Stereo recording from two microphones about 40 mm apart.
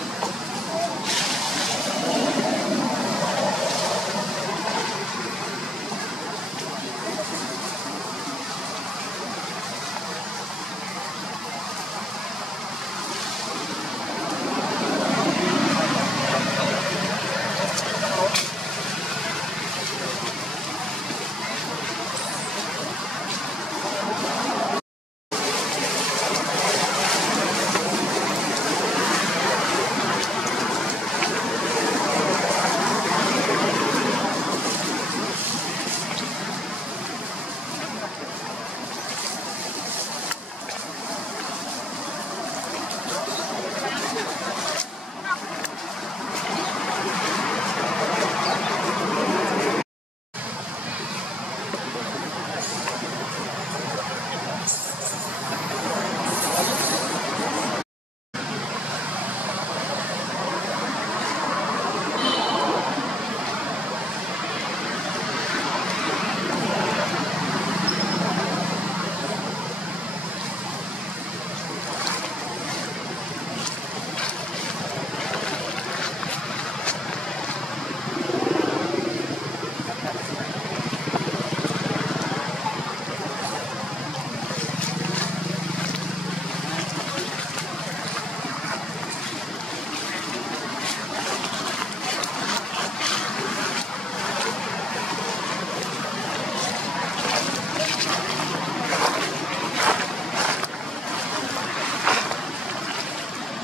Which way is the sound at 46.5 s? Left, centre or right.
Centre.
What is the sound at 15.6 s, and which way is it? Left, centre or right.
Vehicle, centre.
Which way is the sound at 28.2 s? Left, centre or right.
Centre.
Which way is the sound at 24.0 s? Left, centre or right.
Centre.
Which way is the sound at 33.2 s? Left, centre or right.
Centre.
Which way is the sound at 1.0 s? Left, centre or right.
Centre.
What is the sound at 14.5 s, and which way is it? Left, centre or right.
Vehicle, centre.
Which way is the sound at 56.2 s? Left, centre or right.
Right.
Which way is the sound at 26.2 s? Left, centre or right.
Centre.